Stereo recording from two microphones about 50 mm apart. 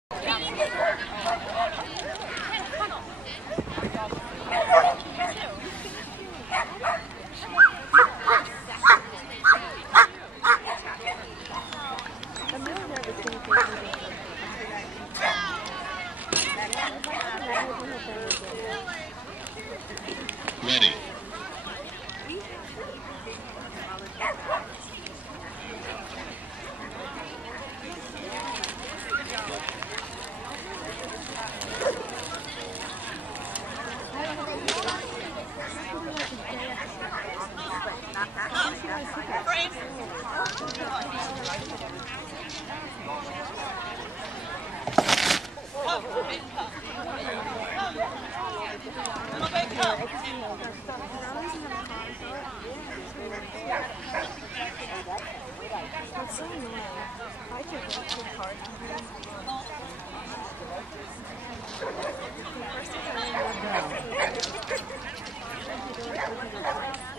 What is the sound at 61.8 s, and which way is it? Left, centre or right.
Bow-wow, left.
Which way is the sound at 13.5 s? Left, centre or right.
Right.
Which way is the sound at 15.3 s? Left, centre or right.
Centre.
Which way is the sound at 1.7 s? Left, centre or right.
Right.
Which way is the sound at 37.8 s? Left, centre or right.
Left.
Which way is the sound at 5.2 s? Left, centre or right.
Left.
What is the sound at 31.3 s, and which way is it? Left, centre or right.
Vehicle, right.